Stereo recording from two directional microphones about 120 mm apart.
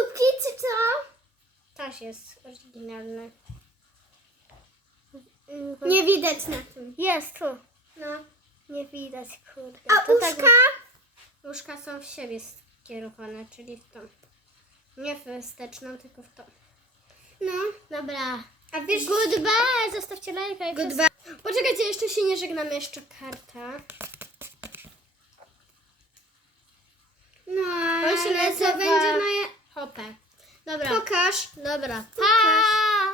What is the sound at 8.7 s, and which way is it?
Speech, 15° right (ahead or behind).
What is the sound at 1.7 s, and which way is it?
Speech, 5° right (ahead or behind).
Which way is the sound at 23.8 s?
15° right (ahead or behind).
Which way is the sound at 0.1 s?
25° right (ahead or behind).